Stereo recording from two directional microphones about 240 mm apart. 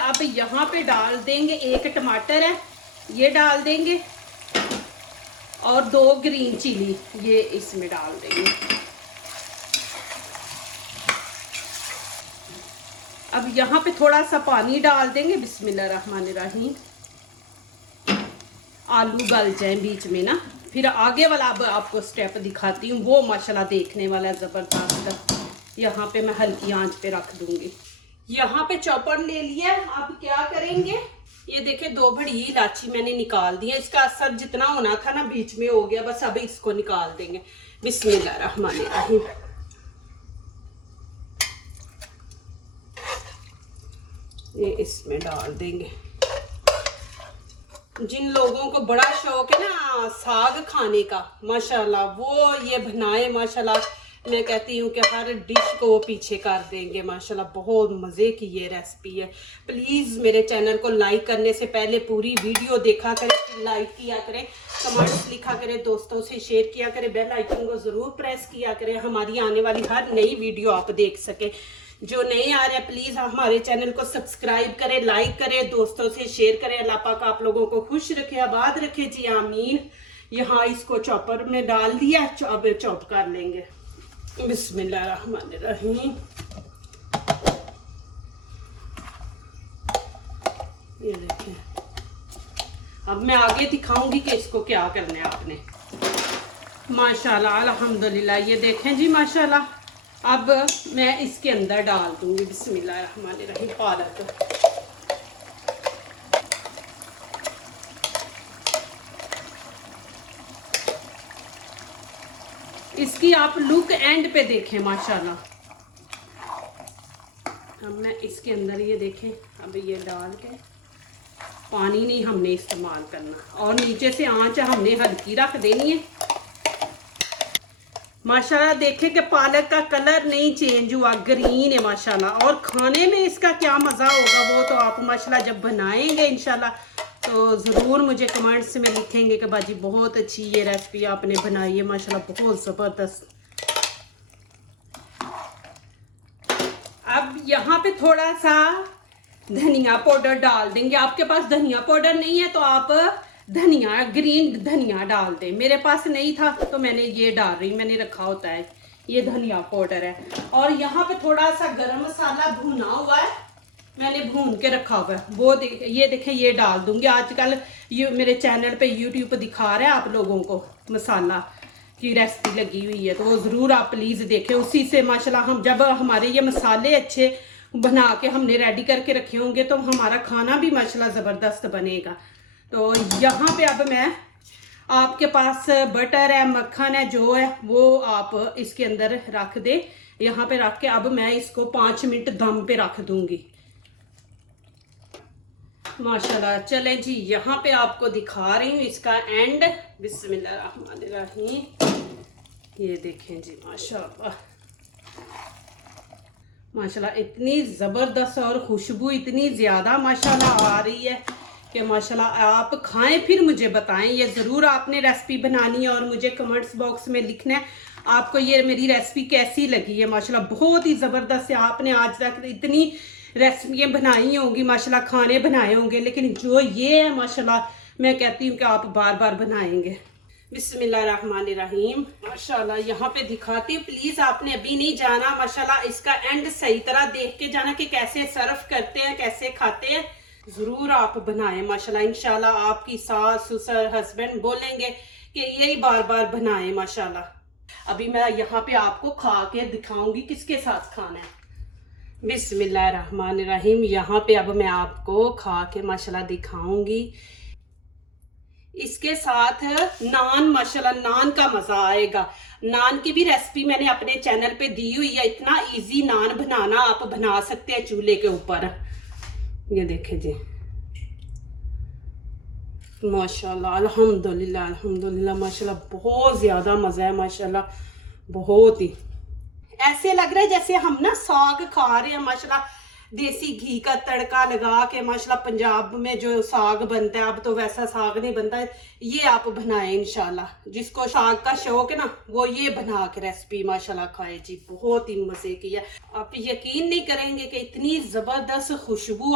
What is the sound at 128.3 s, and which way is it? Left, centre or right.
Speech, left.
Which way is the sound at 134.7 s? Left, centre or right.
Left.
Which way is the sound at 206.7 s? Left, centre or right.
Left.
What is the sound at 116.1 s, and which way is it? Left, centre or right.
Dog, centre.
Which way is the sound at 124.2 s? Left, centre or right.
Left.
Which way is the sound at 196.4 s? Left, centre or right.
Left.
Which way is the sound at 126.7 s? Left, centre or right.
Centre.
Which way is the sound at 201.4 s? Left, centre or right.
Left.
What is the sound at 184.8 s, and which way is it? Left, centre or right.
A woman's voice, left.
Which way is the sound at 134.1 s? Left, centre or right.
Centre.